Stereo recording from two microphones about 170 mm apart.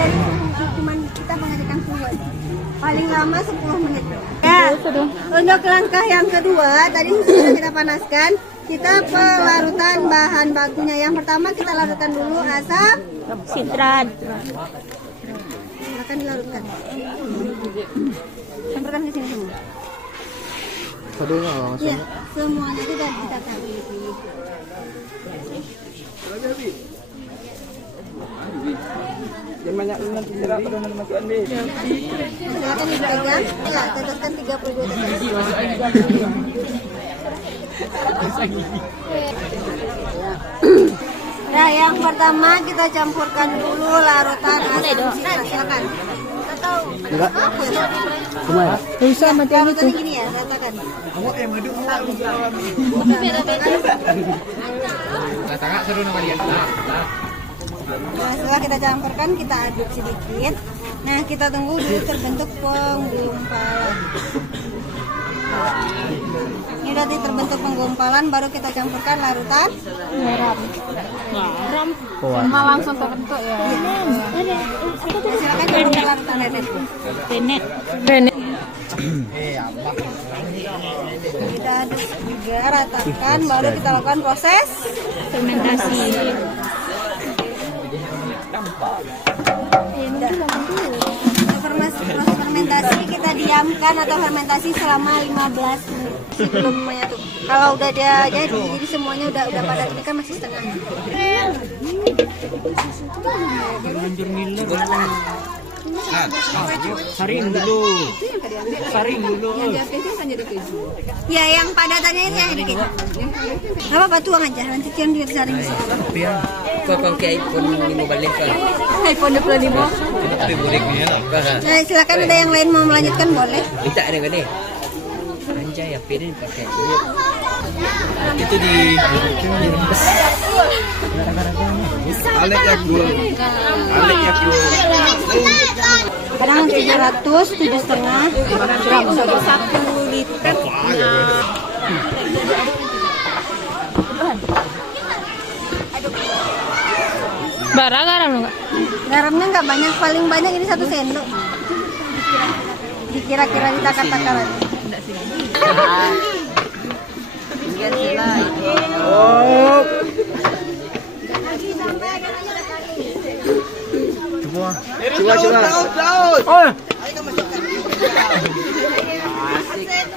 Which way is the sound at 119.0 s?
20° right (ahead or behind).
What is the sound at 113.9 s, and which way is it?
A woman's voice, 40° right (ahead or behind).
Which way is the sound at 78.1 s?
60° left (ahead or behind).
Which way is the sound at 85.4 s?
50° left (ahead or behind).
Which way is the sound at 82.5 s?
40° right (ahead or behind).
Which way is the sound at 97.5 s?
15° right (ahead or behind).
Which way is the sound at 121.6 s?
50° right (ahead or behind).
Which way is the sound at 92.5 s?
50° right (ahead or behind).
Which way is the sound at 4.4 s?
15° right (ahead or behind).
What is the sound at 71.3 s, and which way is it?
Speech, 35° left (ahead or behind).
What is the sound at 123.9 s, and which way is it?
Speech, 75° right (ahead or behind).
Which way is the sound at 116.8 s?
70° right (ahead or behind).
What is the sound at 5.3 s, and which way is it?
A woman's voice, 10° right (ahead or behind).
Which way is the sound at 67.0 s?
35° right (ahead or behind).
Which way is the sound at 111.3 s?
50° right (ahead or behind).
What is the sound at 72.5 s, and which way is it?
Speech, 25° right (ahead or behind).